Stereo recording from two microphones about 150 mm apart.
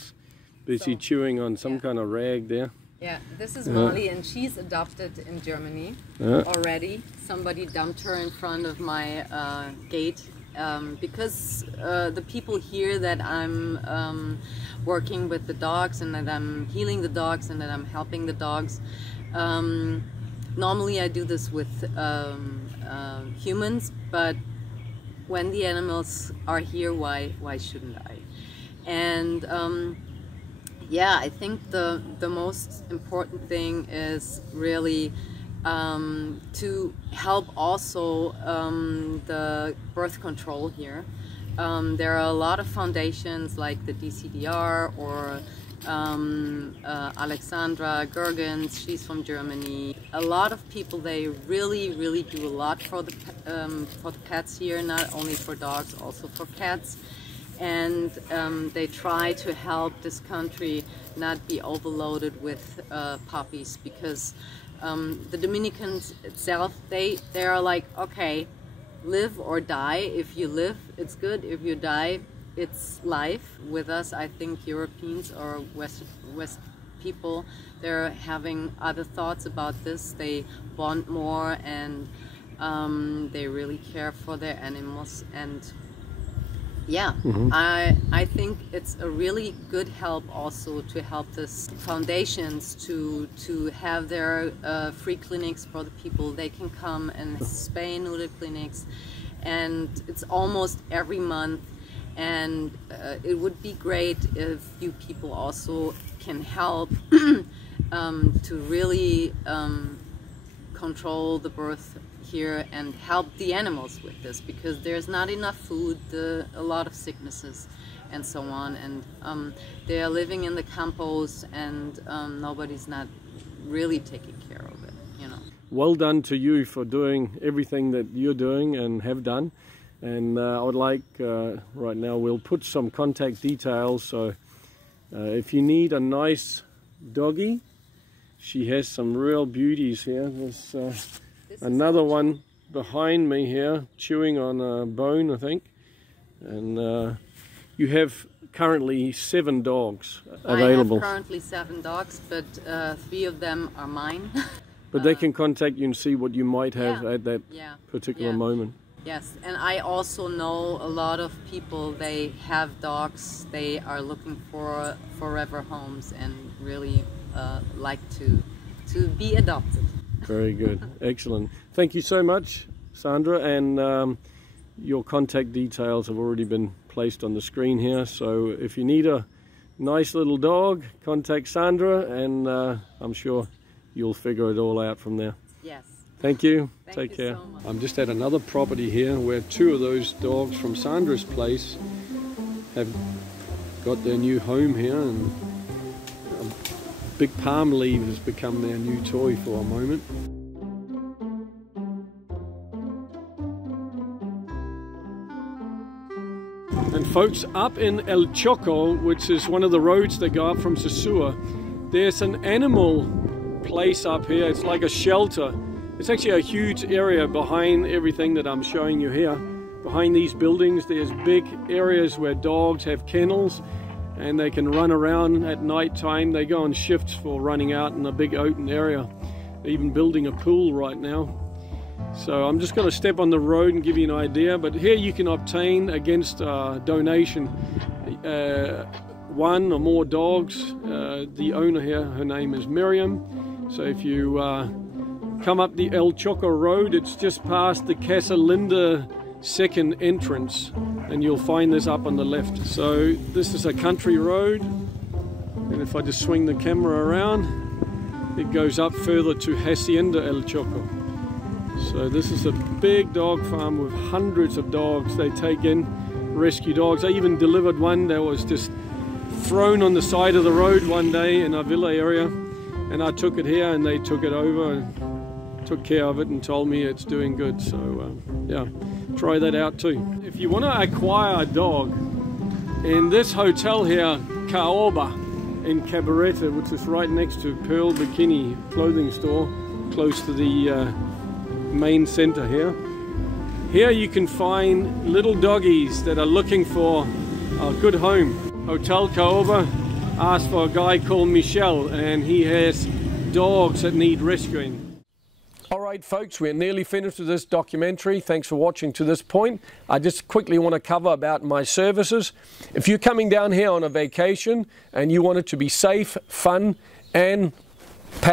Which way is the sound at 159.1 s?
Centre (ahead or behind).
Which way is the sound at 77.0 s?
Centre (ahead or behind).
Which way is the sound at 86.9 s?
Centre (ahead or behind).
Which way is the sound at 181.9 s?
15° right (ahead or behind).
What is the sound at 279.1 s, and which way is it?
Speech, 5° right (ahead or behind).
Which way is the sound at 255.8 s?
5° left (ahead or behind).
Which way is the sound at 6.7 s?
90° left.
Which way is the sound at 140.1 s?
30° right (ahead or behind).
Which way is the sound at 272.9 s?
5° right (ahead or behind).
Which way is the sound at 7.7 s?
50° left (ahead or behind).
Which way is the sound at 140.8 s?
15° right (ahead or behind).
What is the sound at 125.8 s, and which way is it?
Speech, 15° right (ahead or behind).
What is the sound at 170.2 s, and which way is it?
Speech, 20° right (ahead or behind).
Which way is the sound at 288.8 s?
20° right (ahead or behind).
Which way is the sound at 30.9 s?
Centre (ahead or behind).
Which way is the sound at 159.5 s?
Centre (ahead or behind).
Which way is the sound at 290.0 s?
Centre (ahead or behind).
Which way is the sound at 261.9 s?
5° right (ahead or behind).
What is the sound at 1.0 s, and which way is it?
Speech, 10° right (ahead or behind).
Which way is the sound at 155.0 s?
15° right (ahead or behind).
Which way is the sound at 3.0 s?
90° left.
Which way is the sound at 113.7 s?
Centre (ahead or behind).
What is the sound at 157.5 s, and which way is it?
Speech, centre (ahead or behind).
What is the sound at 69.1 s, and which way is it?
Speech, centre (ahead or behind).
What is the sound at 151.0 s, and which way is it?
Speech, centre (ahead or behind).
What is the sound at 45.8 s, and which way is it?
Speech, centre (ahead or behind).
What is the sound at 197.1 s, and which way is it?
Speech, 10° right (ahead or behind).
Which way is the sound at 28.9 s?
Centre (ahead or behind).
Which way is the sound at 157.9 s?
15° right (ahead or behind).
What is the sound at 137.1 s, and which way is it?
Speech, 20° right (ahead or behind).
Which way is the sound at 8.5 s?
20° left (ahead or behind).